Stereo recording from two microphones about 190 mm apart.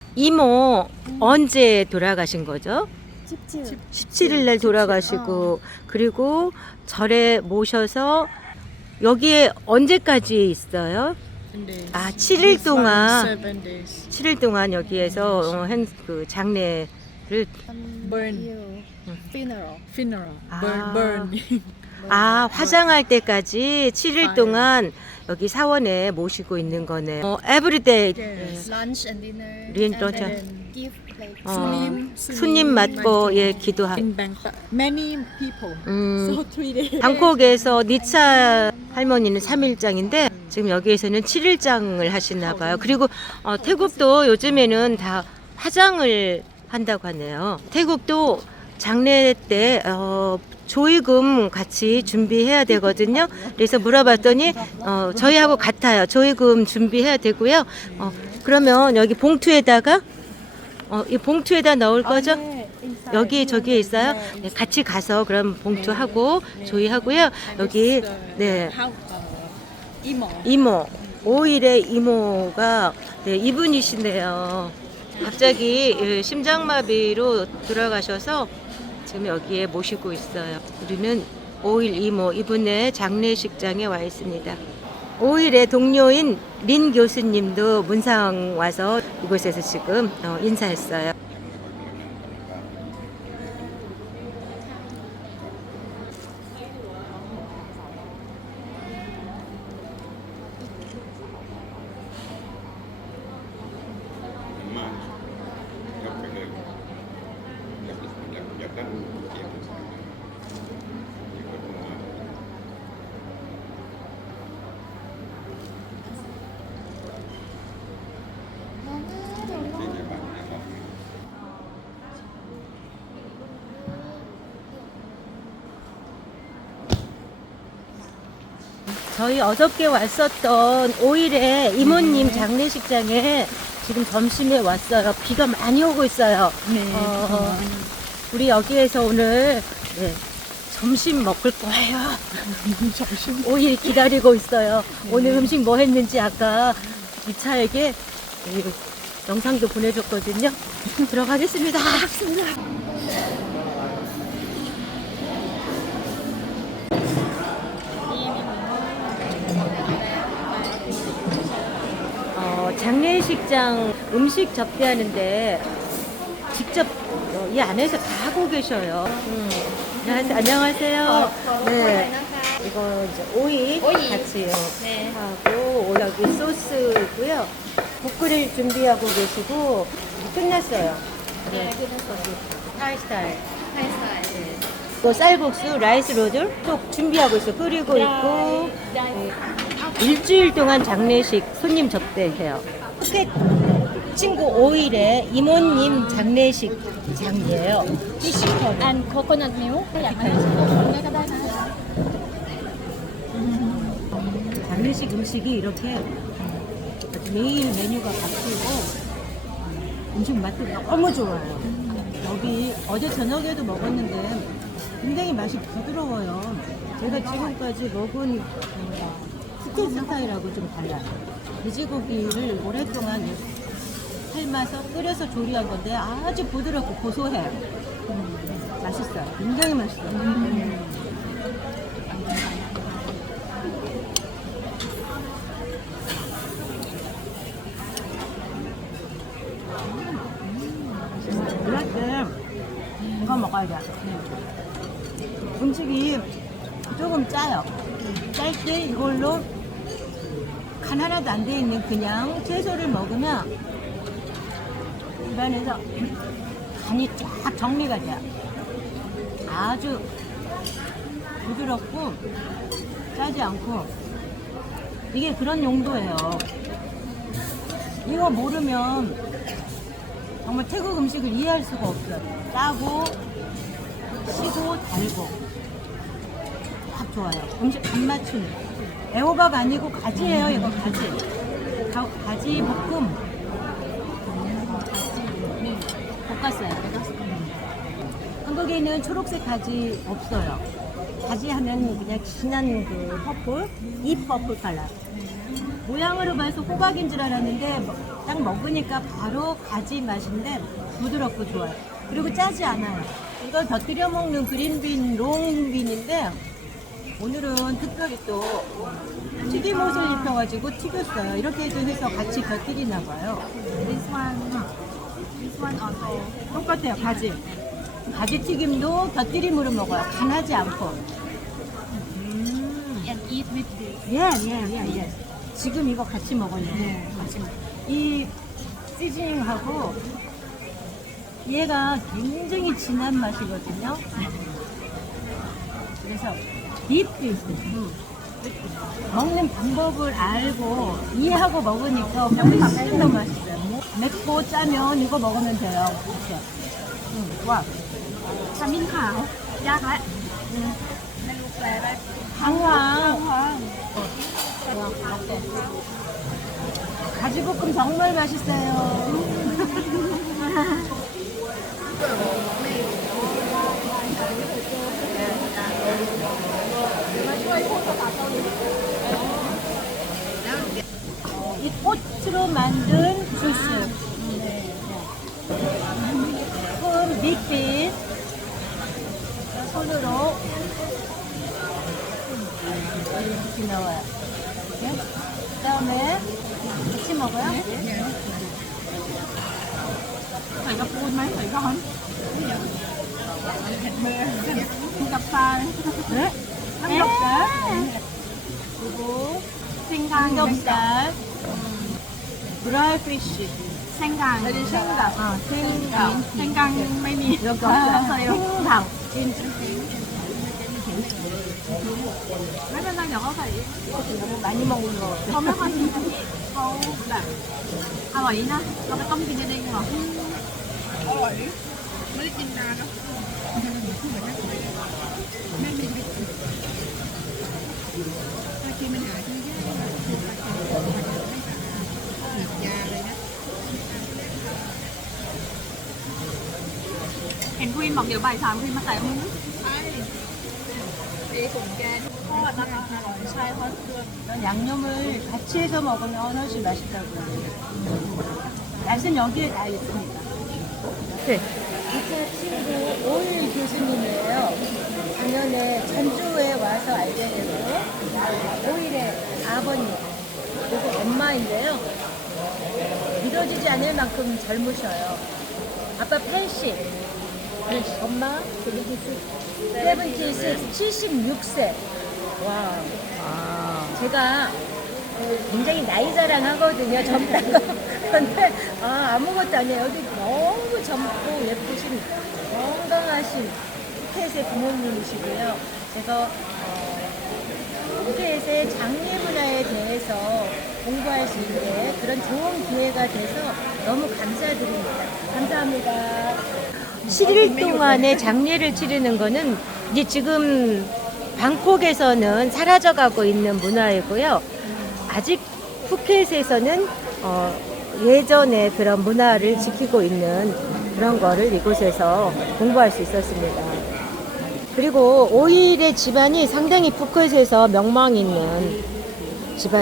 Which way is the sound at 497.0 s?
15° left (ahead or behind).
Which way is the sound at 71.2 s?
15° left (ahead or behind).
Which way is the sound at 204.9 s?
15° left (ahead or behind).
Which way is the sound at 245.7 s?
15° left (ahead or behind).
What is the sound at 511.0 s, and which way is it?
Speech, 15° right (ahead or behind).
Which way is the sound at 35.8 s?
20° left (ahead or behind).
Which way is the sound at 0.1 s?
5° left (ahead or behind).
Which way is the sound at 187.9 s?
35° right (ahead or behind).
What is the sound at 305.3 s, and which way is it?
Speech, 15° left (ahead or behind).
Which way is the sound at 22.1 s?
10° left (ahead or behind).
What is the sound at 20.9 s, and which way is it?
A woman's voice, 65° left (ahead or behind).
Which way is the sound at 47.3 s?
10° left (ahead or behind).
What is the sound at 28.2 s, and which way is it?
Speech, 65° left (ahead or behind).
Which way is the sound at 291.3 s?
15° left (ahead or behind).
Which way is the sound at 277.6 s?
10° left (ahead or behind).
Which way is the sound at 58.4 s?
15° left (ahead or behind).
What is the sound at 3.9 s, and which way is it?
Speech, 15° left (ahead or behind).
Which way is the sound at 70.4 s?
10° left (ahead or behind).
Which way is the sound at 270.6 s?
15° left (ahead or behind).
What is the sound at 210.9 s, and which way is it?
Speech, 15° left (ahead or behind).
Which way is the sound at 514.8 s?
15° right (ahead or behind).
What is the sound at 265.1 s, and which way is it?
Speech, 15° left (ahead or behind).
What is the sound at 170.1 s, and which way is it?
Speech, 5° left (ahead or behind).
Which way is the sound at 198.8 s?
60° left (ahead or behind).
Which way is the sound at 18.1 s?
65° left (ahead or behind).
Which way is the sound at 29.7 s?
10° left (ahead or behind).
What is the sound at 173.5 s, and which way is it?
Speech, 10° left (ahead or behind).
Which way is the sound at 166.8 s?
5° left (ahead or behind).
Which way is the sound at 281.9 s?
10° left (ahead or behind).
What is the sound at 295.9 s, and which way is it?
Speech, 10° left (ahead or behind).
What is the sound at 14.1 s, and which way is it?
Speech, 10° left (ahead or behind).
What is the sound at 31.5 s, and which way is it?
A woman's voice, 10° left (ahead or behind).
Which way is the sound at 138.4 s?
10° left (ahead or behind).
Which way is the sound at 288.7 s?
15° left (ahead or behind).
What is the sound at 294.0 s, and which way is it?
Speech, 15° left (ahead or behind).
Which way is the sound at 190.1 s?
5° right (ahead or behind).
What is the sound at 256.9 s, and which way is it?
A woman's voice, 10° left (ahead or behind).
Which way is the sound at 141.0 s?
5° left (ahead or behind).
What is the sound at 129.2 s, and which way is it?
Speech, 5° left (ahead or behind).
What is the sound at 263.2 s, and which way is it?
Speech, 15° left (ahead or behind).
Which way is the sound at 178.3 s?
15° left (ahead or behind).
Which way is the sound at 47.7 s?
Centre (ahead or behind).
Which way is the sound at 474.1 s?
15° right (ahead or behind).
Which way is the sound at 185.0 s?
15° right (ahead or behind).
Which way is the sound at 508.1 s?
10° right (ahead or behind).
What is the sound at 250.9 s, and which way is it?
A woman's voice, 15° left (ahead or behind).